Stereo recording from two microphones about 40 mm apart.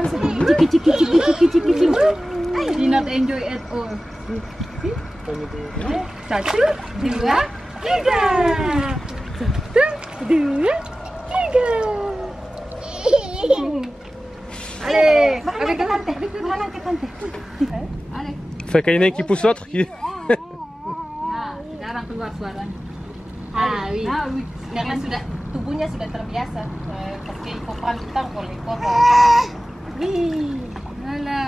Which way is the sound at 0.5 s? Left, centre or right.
Centre.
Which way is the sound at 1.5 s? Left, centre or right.
Centre.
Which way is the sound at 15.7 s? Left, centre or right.
Centre.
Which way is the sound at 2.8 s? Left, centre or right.
Centre.